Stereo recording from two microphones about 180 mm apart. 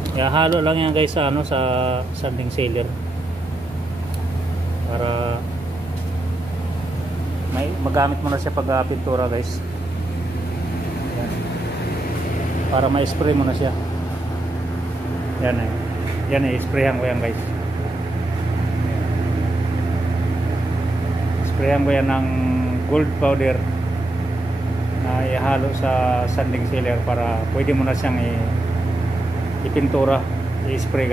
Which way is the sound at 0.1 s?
25° right (ahead or behind).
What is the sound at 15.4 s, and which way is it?
Speech, 10° right (ahead or behind).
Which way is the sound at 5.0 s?
30° right (ahead or behind).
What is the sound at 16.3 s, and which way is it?
Speech, centre (ahead or behind).